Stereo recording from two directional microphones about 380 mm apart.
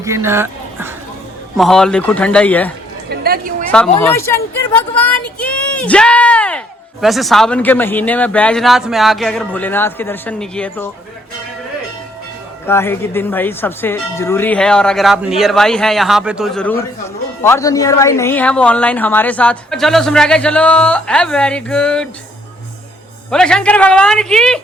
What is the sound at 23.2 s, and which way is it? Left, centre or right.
A man's voice, centre.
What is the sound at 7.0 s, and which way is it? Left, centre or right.
Speech, centre.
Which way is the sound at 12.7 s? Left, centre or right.
Centre.